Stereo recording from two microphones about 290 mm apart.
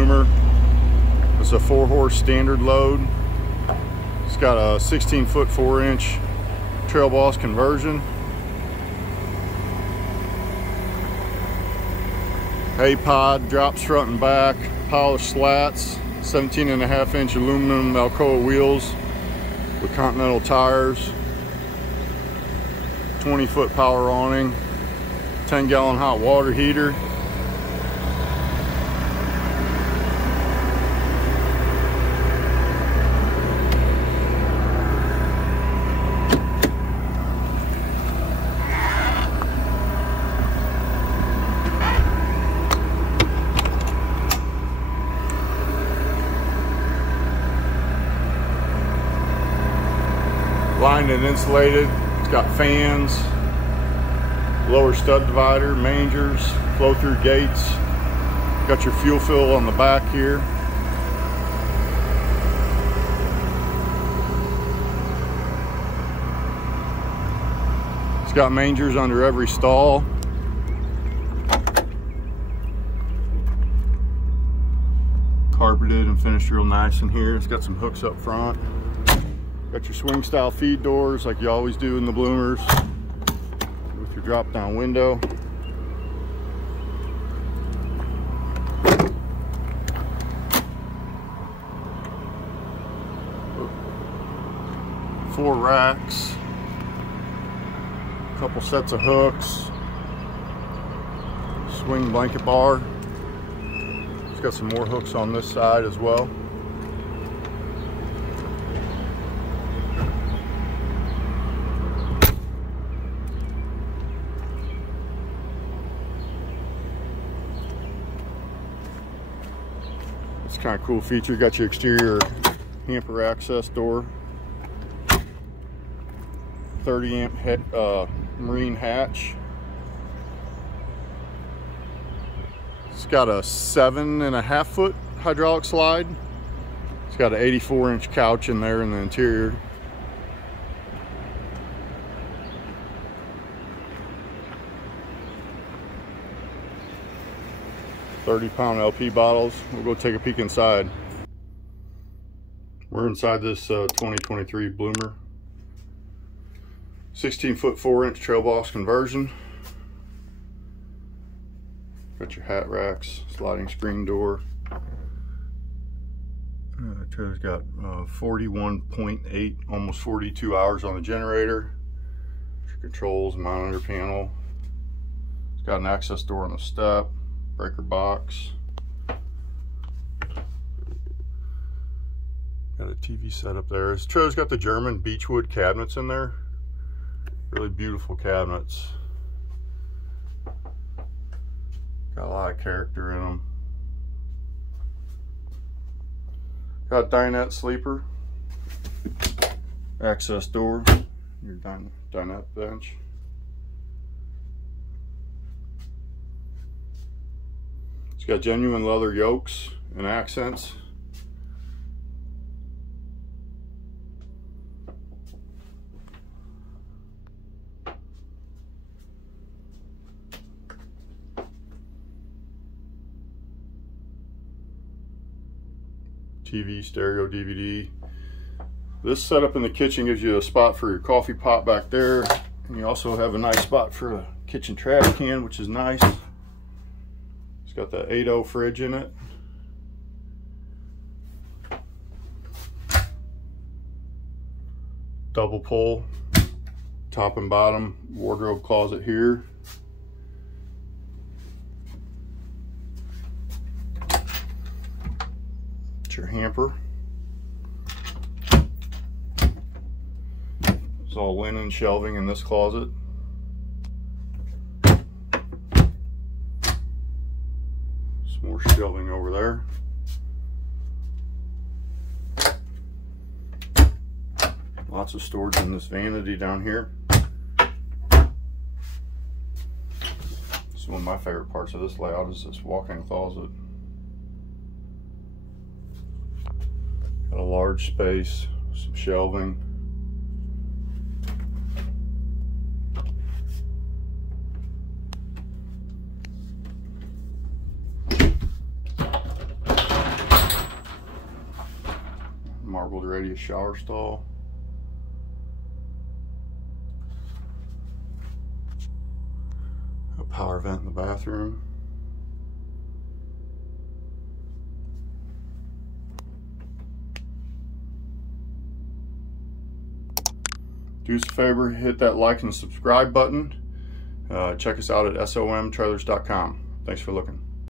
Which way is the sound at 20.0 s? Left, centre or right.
Centre.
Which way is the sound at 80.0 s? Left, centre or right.
Centre.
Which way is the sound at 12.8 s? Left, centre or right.
Centre.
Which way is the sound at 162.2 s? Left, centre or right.
Centre.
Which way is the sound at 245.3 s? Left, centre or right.
Centre.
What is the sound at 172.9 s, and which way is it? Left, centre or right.
Speech, centre.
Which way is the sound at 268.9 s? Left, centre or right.
Centre.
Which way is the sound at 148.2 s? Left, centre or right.
Centre.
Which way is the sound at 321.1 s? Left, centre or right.
Centre.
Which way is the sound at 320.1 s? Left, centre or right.
Centre.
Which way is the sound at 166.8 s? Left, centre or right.
Centre.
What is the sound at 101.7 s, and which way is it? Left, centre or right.
Speech, centre.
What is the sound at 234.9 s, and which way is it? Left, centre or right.
Speech, centre.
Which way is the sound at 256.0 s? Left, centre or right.
Centre.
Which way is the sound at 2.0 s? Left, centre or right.
Centre.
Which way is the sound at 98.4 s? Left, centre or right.
Centre.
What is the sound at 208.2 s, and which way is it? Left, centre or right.
Speech, centre.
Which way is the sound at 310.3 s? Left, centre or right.
Centre.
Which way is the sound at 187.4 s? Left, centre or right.
Centre.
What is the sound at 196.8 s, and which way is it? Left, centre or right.
Speech, centre.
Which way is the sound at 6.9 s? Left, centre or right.
Centre.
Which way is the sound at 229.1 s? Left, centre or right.
Centre.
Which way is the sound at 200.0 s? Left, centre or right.
Centre.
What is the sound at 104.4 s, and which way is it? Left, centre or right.
Speech, centre.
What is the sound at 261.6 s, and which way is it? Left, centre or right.
Speech, centre.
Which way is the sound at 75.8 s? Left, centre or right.
Centre.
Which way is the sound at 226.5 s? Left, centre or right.
Centre.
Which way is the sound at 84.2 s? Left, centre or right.
Centre.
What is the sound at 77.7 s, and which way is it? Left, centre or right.
Speech, centre.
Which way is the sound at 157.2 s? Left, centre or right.
Centre.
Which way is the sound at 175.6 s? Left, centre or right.
Centre.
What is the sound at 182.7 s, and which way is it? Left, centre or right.
Speech, centre.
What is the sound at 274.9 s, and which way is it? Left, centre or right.
Speech, centre.